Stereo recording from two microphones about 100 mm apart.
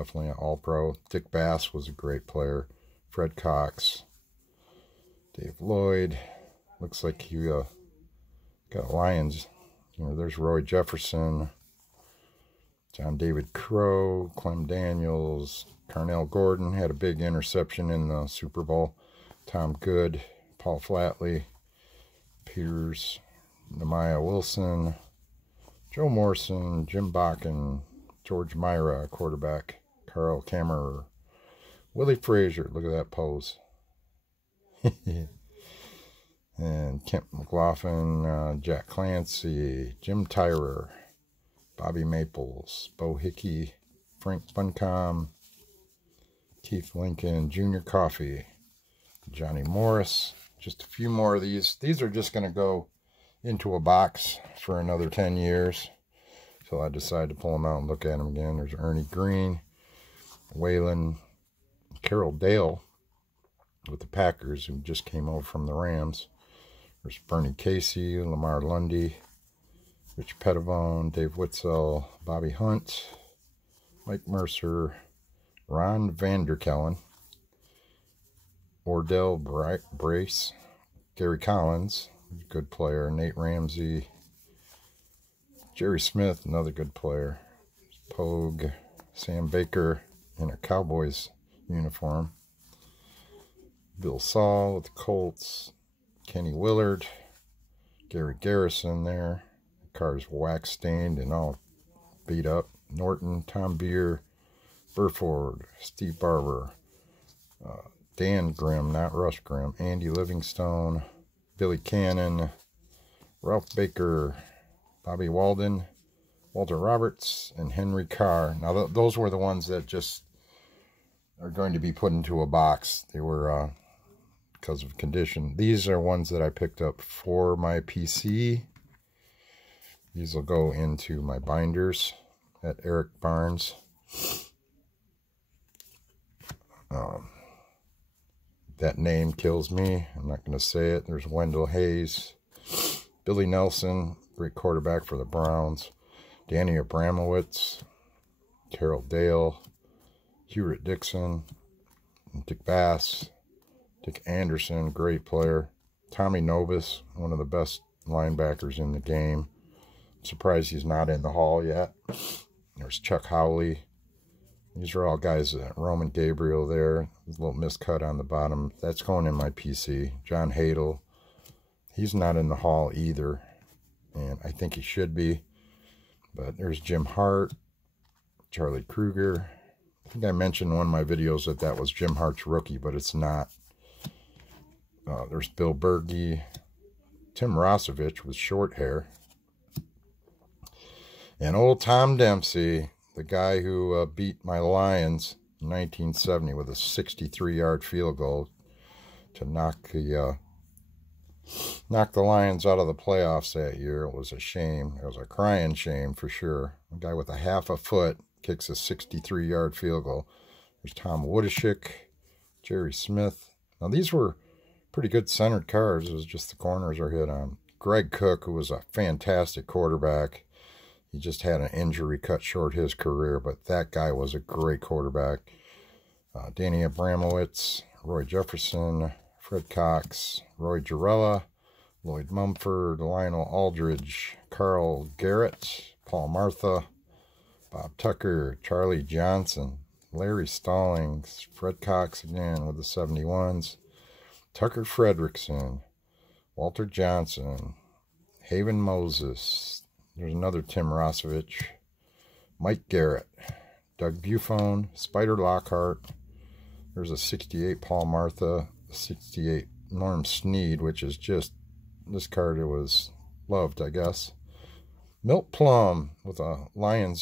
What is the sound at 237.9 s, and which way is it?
Speech, centre (ahead or behind).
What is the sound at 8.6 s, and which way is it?
Speech, 5° left (ahead or behind).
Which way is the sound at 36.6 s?
5° left (ahead or behind).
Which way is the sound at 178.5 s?
5° left (ahead or behind).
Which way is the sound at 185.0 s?
10° left (ahead or behind).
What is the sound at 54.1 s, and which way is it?
Speech, 20° left (ahead or behind).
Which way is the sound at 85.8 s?
5° left (ahead or behind).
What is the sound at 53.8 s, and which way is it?
Speech, 10° left (ahead or behind).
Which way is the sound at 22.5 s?
5° left (ahead or behind).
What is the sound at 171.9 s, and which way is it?
Speech, 15° left (ahead or behind).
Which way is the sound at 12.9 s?
5° left (ahead or behind).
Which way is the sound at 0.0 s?
5° left (ahead or behind).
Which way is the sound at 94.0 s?
5° left (ahead or behind).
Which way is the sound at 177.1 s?
10° left (ahead or behind).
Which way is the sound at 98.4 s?
5° left (ahead or behind).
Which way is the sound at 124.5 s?
5° left (ahead or behind).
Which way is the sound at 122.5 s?
15° left (ahead or behind).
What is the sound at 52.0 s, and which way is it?
Speech, 35° right (ahead or behind).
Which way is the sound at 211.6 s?
Centre (ahead or behind).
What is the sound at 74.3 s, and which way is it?
Speech, 5° left (ahead or behind).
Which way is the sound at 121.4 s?
30° right (ahead or behind).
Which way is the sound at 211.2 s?
15° left (ahead or behind).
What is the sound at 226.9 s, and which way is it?
Speech, 15° left (ahead or behind).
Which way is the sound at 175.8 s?
5° left (ahead or behind).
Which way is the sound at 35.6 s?
5° left (ahead or behind).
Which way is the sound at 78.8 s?
5° left (ahead or behind).